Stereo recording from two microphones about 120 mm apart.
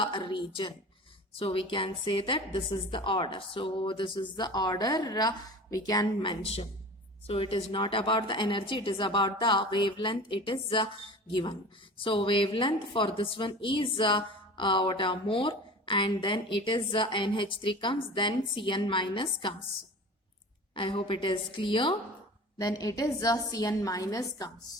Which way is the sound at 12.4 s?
45° left (ahead or behind).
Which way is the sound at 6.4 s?
55° left (ahead or behind).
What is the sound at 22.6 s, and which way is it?
A woman's voice, 30° left (ahead or behind).